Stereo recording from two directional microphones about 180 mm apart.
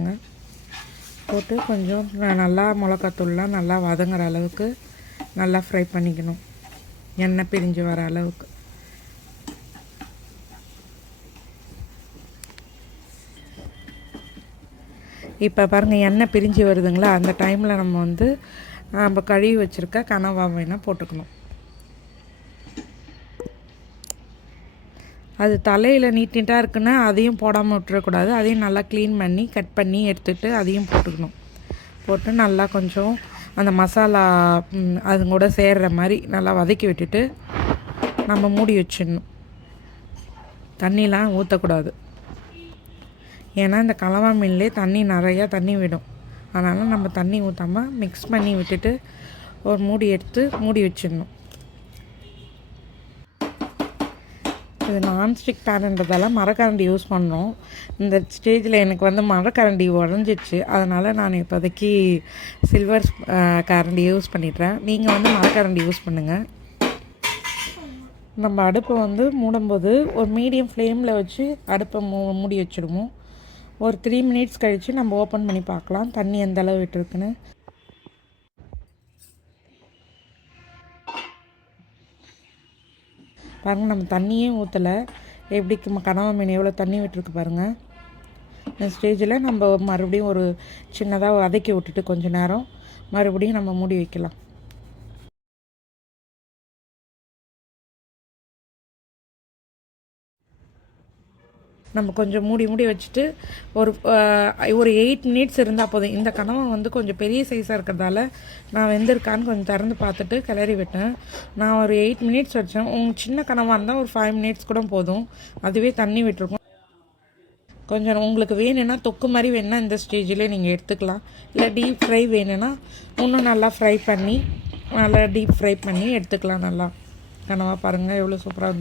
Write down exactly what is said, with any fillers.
போட்டு கொஞ்சம் நல்லா மிளகாத்தூள்லாம் நல்லா வதங்குற அளவுக்கு நல்லா ஃப்ரை பண்ணிக்கணும், எண்ணெய் பிரிஞ்சு வர அளவுக்கு. இப்போ பாருங்கள் எண்ணெய் பிரிஞ்சு வருதுங்களா, அந்த டைமில் நம்ம வந்து நம்ம கழுவி வச்சுருக்க கனவா வேணால் போட்டுக்கணும். அது தலையில் நீட் நீட்டாக இருக்குன்னா அதையும் போடாமல் விட்டுறக்கூடாது, அதையும் நல்லா க்ளீன் பண்ணி கட் பண்ணி எடுத்துகிட்டு அதையும் போட்டுக்கணும். போட்டு நல்லா கொஞ்சம் அந்த மசாலா அது கூட சேர்கிற மாதிரி நல்லா வதக்கி விட்டுட்டு நம்ம மூடி வச்சிடணும். தண்ணிலாம் ஊற்றக்கூடாது, ஏன்னா இந்த கலவா மீன்லேயே தண்ணி நிறையா தண்ணி விடும். அதனால் நம்ம தண்ணி ஊற்றாமல் மிக்ஸ் பண்ணி விட்டுட்டு ஒரு மூடி எடுத்து மூடி வச்சிடணும். இது நான்ஸ்டிக் பேனுன்றதால மரக்கரண்டி யூஸ் பண்ணோம். இந்த ஸ்டேஜில் எனக்கு வந்து மரக்கரண்டி உடஞ்சிடுச்சு, அதனால் நான் இப்போதைக்கு சில்வர் கரண்டி யூஸ் பண்ணிடுறேன். நீங்கள் வந்து மரக்கரண்டி யூஸ் பண்ணுங்கள். நம்ம அடுப்பை வந்து மூடும்போது ஒரு மீடியம் ஃப்ளேமில் வச்சு அடுப்பை மூ மூடி வச்சுடுவோம். ஒரு த்ரீ மினிட்ஸ் கழித்து நம்ம ஓப்பன் பண்ணி பார்க்கலாம் தண்ணி எந்த அளவு விட்டுருக்குன்னு. பாருங்கள், நம்ம தண்ணியே ஊற்றலை, எப்படி கனவா மீன் எவ்வளோ தண்ணி விட்டுருக்கு பாருங்கள். இந்த ஸ்டேஜில் நம்ம மறுபடியும் ஒரு சின்னதாக வதக்கி விட்டுட்டு கொஞ்சம் நேரம் மறுபடியும் நம்ம மூடி வைக்கலாம். நம்ம கொஞ்சம் மூடி மூடி வச்சுட்டு ஒரு ஒரு எயிட் மினிட்ஸ் இருந்தால் போதும். இந்த கனவா வந்து கொஞ்சம் பெரிய சைஸாக இருக்கிறதால நான் வெந்திருக்கான்னு கொஞ்சம் திறந்து பார்த்துட்டு கிளறி விட்டேன். நான் ஒரு எயிட் மினிட்ஸ் வச்சேன். உங்கள் சின்ன கனவா இருந்தால் ஒரு ஃபைவ் மினிட்ஸ் கூட போதும், அதுவே தண்ணி விட்டுருக்கும். கொஞ்சம் உங்களுக்கு வேணும்னா தொக்கு மாதிரி வேணுன்னா இந்த ஸ்டேஜிலே நீங்கள் எடுத்துக்கலாம். இல்லை டீப் ஃப்ரை வேணும்னா இன்னும் நல்லா ஃப்ரை பண்ணி நல்லா டீப் ஃப்ரை பண்ணி எடுத்துக்கலாம். நல்லா கனவா பாருங்கள் எவ்வளோ சூப்பராக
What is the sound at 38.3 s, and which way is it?
A man's voice, 50° left (ahead or behind).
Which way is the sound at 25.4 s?
45° left (ahead or behind).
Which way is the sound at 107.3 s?
45° left (ahead or behind).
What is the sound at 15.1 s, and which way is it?
A woman's voice, 45° left (ahead or behind).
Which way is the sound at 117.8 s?
35° left (ahead or behind).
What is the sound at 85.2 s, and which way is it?
Music, 35° left (ahead or behind).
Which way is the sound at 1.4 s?
50° left (ahead or behind).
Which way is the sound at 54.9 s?
40° left (ahead or behind).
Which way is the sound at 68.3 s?
30° left (ahead or behind).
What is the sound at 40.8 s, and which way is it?
A man's voice, 55° left (ahead or behind).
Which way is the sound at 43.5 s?
50° left (ahead or behind).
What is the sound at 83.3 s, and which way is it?
Speech, 35° left (ahead or behind).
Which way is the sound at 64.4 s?
45° left (ahead or behind).